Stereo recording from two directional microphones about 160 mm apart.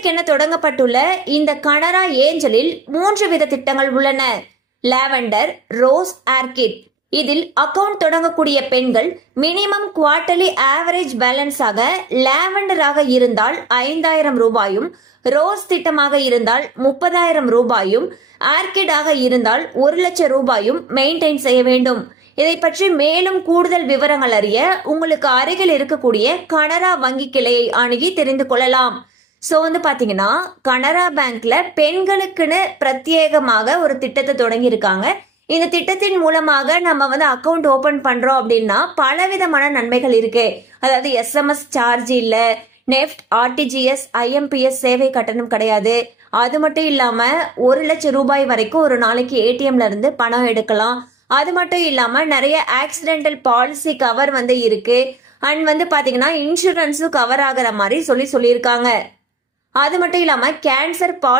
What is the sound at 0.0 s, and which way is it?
A woman's voice, 25° right (ahead or behind).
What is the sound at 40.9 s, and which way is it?
A woman's voice, 20° right (ahead or behind).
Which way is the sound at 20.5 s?
25° right (ahead or behind).